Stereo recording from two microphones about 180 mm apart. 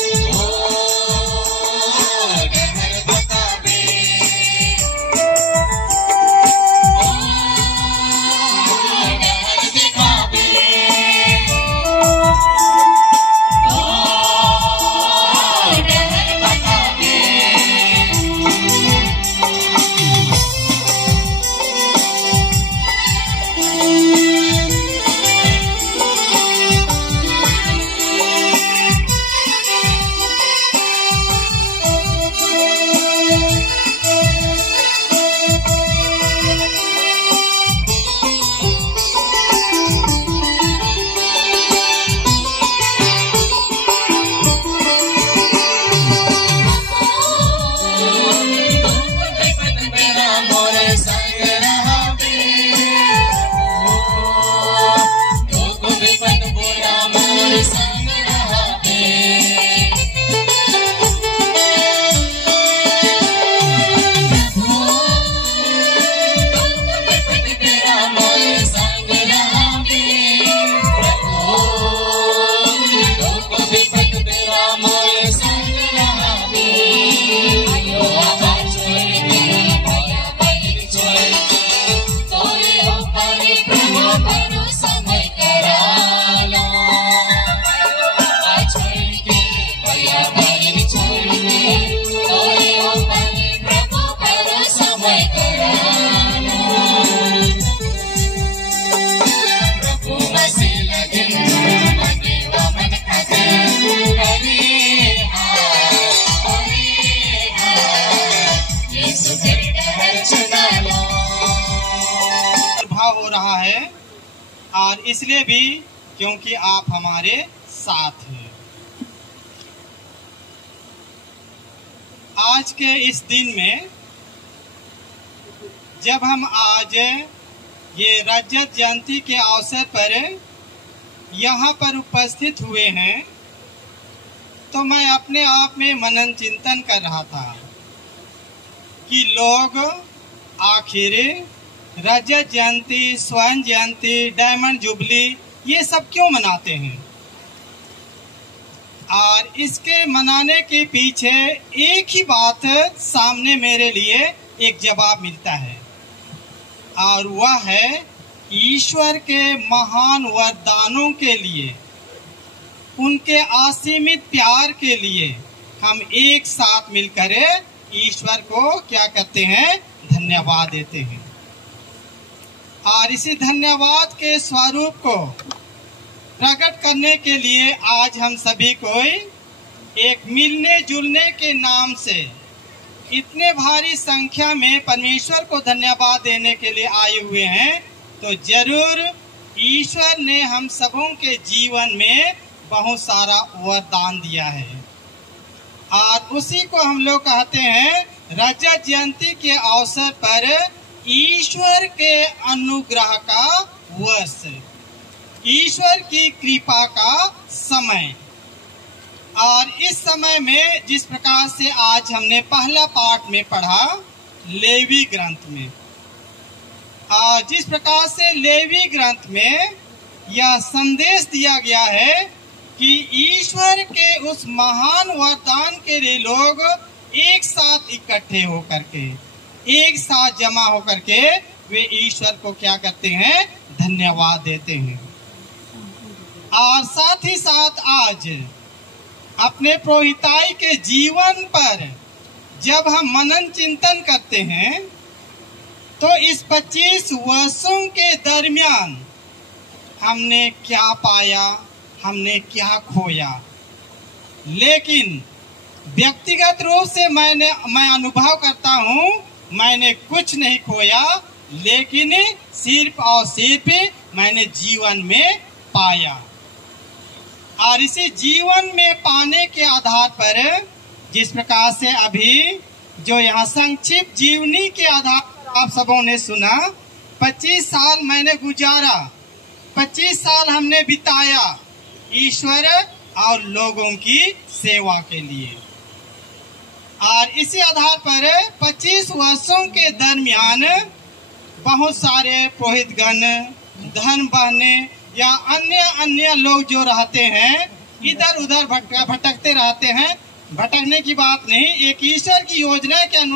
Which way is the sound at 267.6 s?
35° left (ahead or behind).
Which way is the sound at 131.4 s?
40° left (ahead or behind).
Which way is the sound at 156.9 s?
40° left (ahead or behind).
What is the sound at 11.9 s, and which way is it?
Music, 5° left (ahead or behind).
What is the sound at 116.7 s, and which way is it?
Music, 40° left (ahead or behind).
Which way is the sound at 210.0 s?
40° left (ahead or behind).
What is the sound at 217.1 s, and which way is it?
Female singing, 35° left (ahead or behind).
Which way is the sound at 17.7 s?
15° right (ahead or behind).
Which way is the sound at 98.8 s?
35° left (ahead or behind).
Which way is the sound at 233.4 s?
40° left (ahead or behind).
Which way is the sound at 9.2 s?
30° left (ahead or behind).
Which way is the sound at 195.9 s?
35° left (ahead or behind).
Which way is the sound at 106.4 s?
35° left (ahead or behind).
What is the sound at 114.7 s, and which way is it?
Speech, 35° left (ahead or behind).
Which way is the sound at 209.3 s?
35° left (ahead or behind).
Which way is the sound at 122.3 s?
35° left (ahead or behind).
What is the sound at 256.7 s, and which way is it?
A man's voice, 40° left (ahead or behind).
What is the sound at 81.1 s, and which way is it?
Music, 25° left (ahead or behind).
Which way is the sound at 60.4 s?
35° left (ahead or behind).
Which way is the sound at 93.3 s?
25° left (ahead or behind).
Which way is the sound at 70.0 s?
30° left (ahead or behind).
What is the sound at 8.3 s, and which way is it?
Music, 90° left.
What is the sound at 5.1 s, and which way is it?
Music, 50° left (ahead or behind).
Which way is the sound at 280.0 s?
50° left (ahead or behind).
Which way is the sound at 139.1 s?
40° left (ahead or behind).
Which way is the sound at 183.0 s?
40° left (ahead or behind).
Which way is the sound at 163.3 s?
40° left (ahead or behind).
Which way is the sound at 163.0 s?
40° left (ahead or behind).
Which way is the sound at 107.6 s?
75° left (ahead or behind).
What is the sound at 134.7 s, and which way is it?
Speech, 35° left (ahead or behind).